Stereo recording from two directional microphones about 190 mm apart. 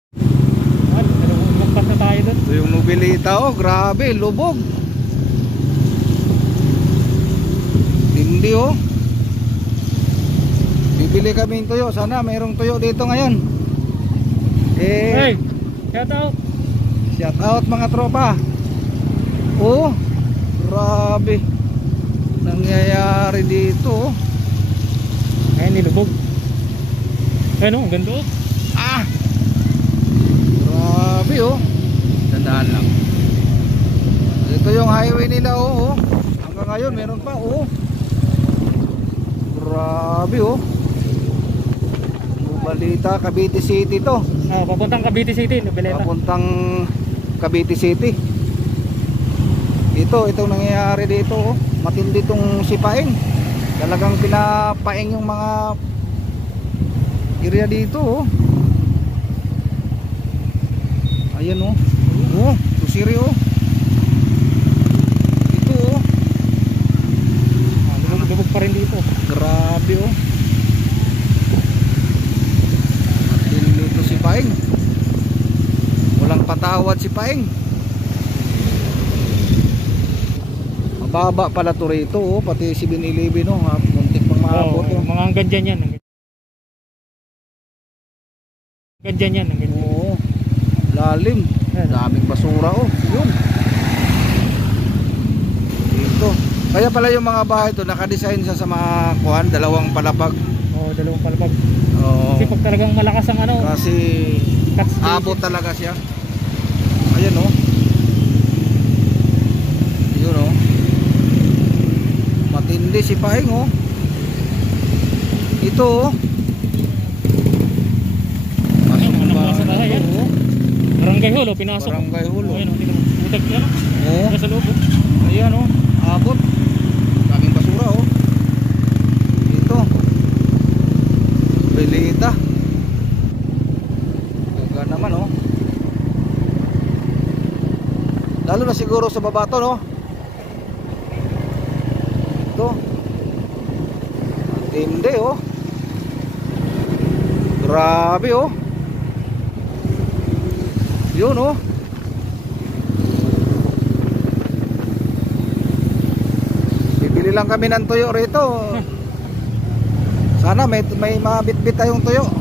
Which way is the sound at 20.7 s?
10° right (ahead or behind).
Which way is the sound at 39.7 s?
5° left (ahead or behind).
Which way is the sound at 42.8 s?
5° right (ahead or behind).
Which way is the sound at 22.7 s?
5° right (ahead or behind).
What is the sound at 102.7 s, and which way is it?
Speech, 55° right (ahead or behind).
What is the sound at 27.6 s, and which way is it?
Speech, 70° right (ahead or behind).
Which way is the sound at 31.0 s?
15° right (ahead or behind).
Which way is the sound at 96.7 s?
15° left (ahead or behind).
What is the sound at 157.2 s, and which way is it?
Speech, 15° right (ahead or behind).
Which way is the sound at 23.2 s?
5° right (ahead or behind).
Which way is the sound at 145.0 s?
Centre (ahead or behind).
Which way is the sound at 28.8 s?
5° right (ahead or behind).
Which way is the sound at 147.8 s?
10° right (ahead or behind).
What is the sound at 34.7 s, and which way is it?
Speech, 10° right (ahead or behind).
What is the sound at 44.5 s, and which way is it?
Speech, 60° right (ahead or behind).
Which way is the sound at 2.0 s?
60° right (ahead or behind).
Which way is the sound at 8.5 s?
Centre (ahead or behind).